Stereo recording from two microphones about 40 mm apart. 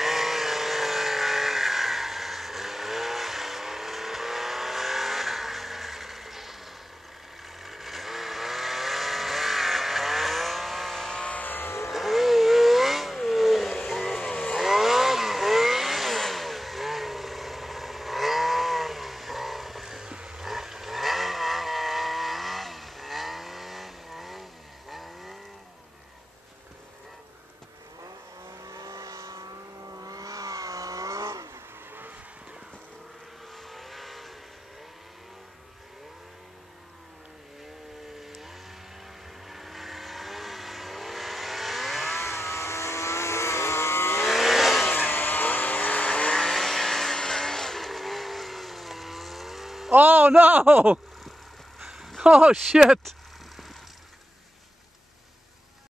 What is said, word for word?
Oh no! Oh shit!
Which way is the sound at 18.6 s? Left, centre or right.
Centre.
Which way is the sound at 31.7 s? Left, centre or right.
Right.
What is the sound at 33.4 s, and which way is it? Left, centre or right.
Vehicle, centre.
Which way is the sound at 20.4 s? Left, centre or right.
Centre.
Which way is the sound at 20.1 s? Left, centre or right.
Right.